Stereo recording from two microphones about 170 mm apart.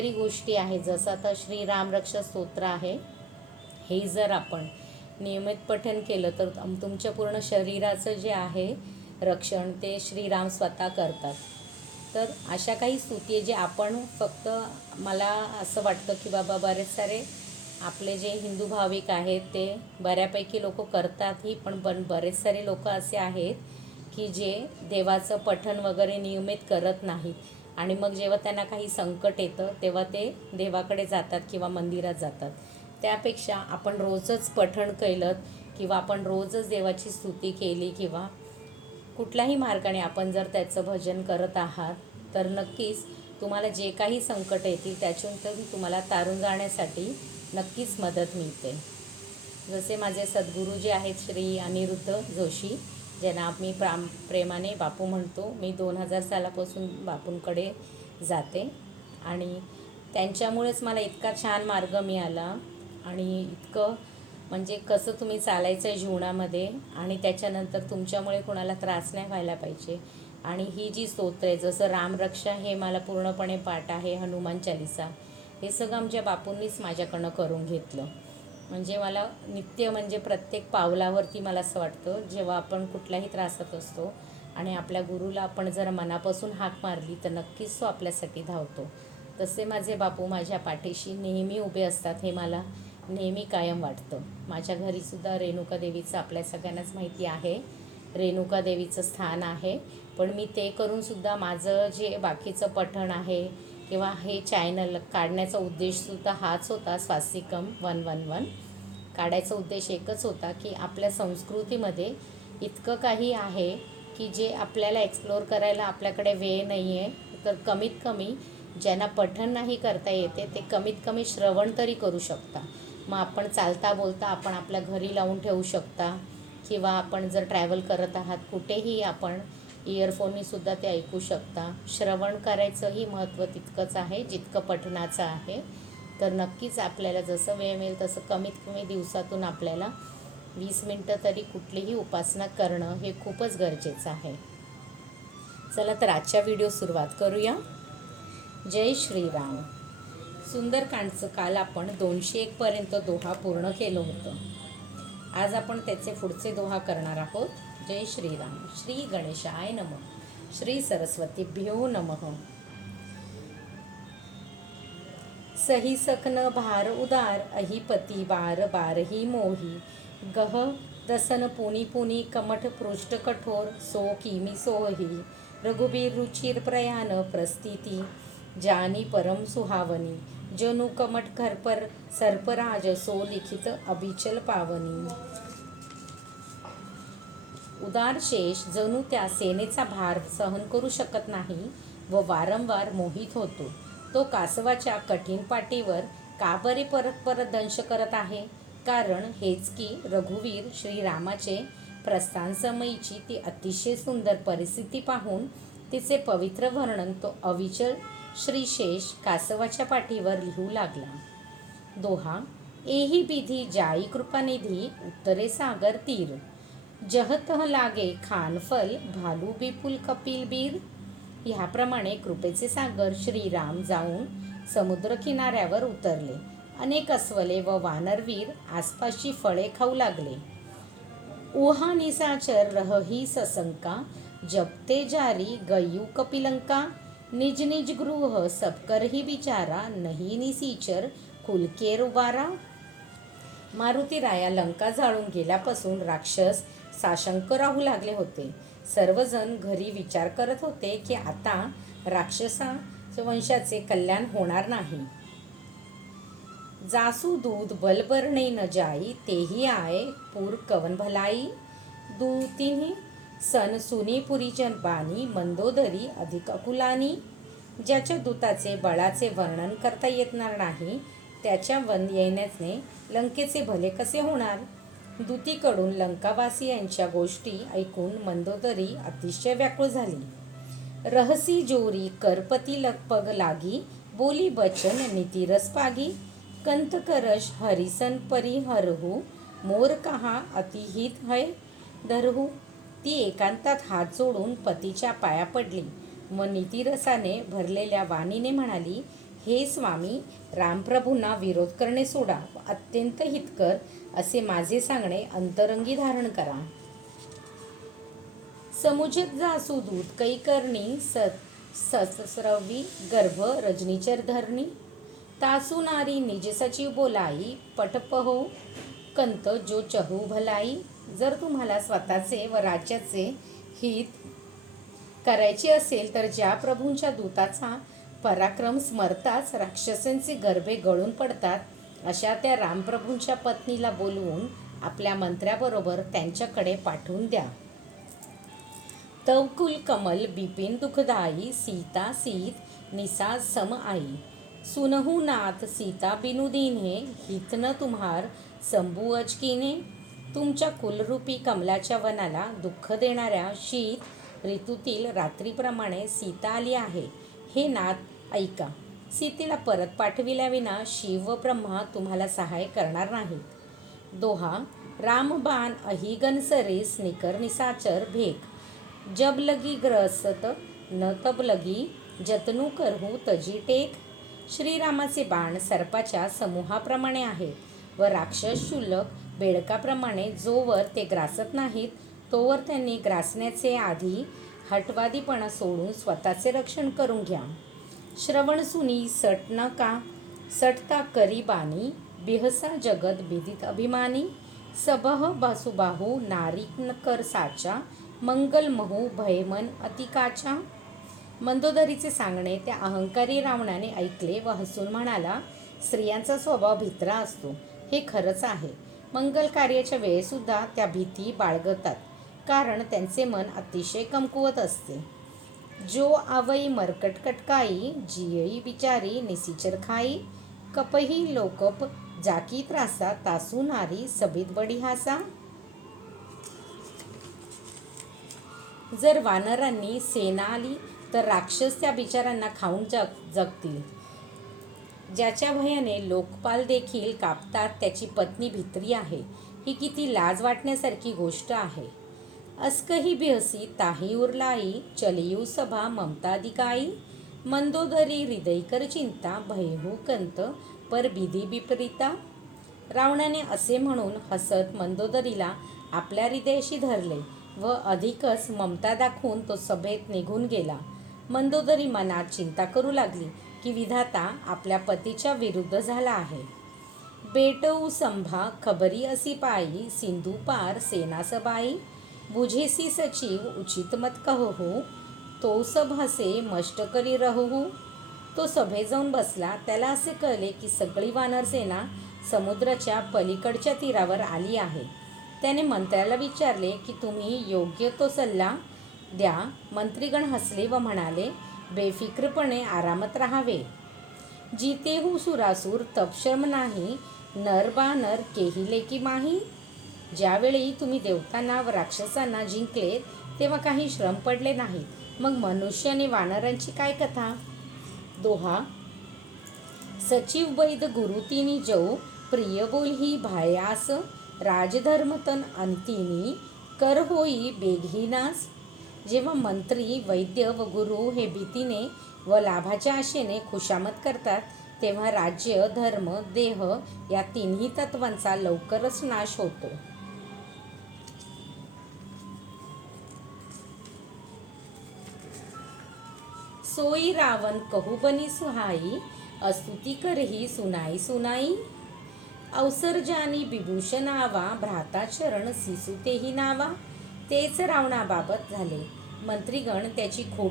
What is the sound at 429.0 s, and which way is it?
A woman's voice, 35° right (ahead or behind).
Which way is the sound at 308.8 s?
35° right (ahead or behind).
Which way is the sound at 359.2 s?
35° right (ahead or behind).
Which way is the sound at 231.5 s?
35° right (ahead or behind).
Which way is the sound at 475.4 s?
35° right (ahead or behind).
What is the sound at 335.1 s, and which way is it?
A woman's voice, 40° right (ahead or behind).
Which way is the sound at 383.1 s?
35° right (ahead or behind).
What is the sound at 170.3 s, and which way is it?
A woman's voice, 40° right (ahead or behind).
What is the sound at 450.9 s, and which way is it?
A woman's voice, 35° right (ahead or behind).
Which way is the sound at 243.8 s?
45° right (ahead or behind).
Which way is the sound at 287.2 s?
40° right (ahead or behind).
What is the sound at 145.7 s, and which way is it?
A woman's voice, 40° right (ahead or behind).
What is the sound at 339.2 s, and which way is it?
A woman's voice, 40° right (ahead or behind).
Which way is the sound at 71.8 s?
35° right (ahead or behind).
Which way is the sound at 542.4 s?
35° right (ahead or behind).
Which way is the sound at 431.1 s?
35° right (ahead or behind).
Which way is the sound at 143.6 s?
35° right (ahead or behind).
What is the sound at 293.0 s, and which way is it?
A woman's voice, 40° right (ahead or behind).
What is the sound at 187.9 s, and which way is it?
A woman's voice, 35° right (ahead or behind).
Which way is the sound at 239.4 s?
35° right (ahead or behind).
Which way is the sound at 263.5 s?
40° right (ahead or behind).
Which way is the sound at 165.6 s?
40° right (ahead or behind).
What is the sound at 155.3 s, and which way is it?
A woman's voice, 35° right (ahead or behind).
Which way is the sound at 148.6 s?
35° right (ahead or behind).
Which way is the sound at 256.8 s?
45° right (ahead or behind).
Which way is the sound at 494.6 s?
35° right (ahead or behind).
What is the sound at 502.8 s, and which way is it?
A woman's voice, 35° right (ahead or behind).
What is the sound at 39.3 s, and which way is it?
A woman's voice, 35° right (ahead or behind).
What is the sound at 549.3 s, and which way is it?
A woman's voice, 35° right (ahead or behind).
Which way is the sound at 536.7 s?
35° right (ahead or behind).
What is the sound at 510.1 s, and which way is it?
A woman's voice, 35° right (ahead or behind).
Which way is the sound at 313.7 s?
35° right (ahead or behind).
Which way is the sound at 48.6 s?
35° right (ahead or behind).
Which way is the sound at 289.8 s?
40° right (ahead or behind).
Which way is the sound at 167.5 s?
40° right (ahead or behind).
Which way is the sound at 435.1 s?
45° right (ahead or behind).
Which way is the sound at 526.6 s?
35° right (ahead or behind).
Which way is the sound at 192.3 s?
35° right (ahead or behind).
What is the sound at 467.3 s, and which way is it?
A woman's voice, 35° right (ahead or behind).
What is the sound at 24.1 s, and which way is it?
A woman's voice, 35° right (ahead or behind).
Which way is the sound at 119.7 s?
35° right (ahead or behind).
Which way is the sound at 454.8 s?
35° right (ahead or behind).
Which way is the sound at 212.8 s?
35° right (ahead or behind).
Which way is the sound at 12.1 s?
30° right (ahead or behind).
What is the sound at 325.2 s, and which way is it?
A woman's voice, 40° right (ahead or behind).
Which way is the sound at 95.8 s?
35° right (ahead or behind).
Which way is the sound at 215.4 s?
35° right (ahead or behind).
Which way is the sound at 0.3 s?
35° right (ahead or behind).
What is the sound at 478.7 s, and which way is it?
A woman's voice, 35° right (ahead or behind).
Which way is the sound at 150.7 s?
35° right (ahead or behind).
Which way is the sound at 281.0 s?
45° right (ahead or behind).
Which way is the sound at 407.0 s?
35° right (ahead or behind).